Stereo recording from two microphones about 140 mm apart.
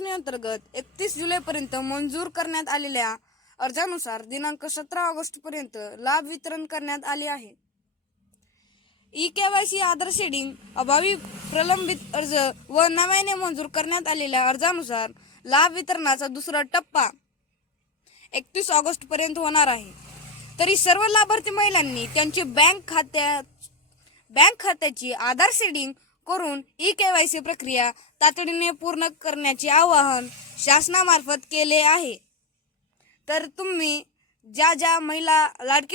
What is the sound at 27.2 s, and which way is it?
Speech, 50° left (ahead or behind).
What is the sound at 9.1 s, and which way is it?
Speech, 35° left (ahead or behind).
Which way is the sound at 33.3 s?
20° left (ahead or behind).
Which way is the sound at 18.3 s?
50° left (ahead or behind).